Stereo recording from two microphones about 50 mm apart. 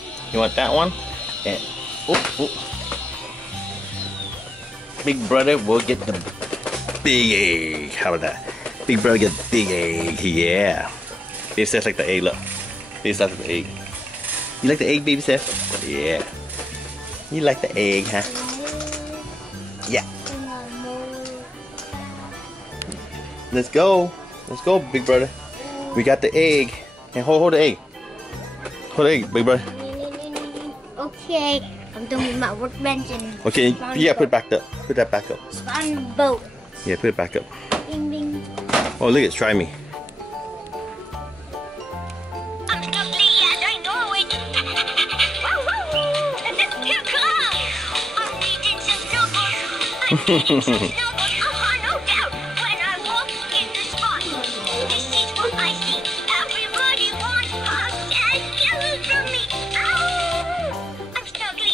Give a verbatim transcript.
You want that one? And oop, oop. Big brother will get the big egg. How about that? Big brother get the big egg. Yeah. Baby Steph like the egg. Look. Baby Steph like the egg. You like the egg, Baby Steph? Yeah. You like the egg, huh? Yeah. Let's go. Let's go, big brother. We got the egg. And hold, hold the egg. Hold the egg, big brother. Okay. I'm done with my workbench and okay, yeah, put it back up. Put that back up. Fun boat. Yeah, put it back up. Bing, bing. Oh, look, it's try me.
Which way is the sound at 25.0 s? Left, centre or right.
Centre.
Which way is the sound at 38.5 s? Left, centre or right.
Centre.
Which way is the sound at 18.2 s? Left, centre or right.
Centre.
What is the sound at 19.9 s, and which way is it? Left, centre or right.
Speech, centre.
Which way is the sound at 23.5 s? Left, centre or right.
Centre.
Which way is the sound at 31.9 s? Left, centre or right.
Centre.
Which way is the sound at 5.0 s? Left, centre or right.
Centre.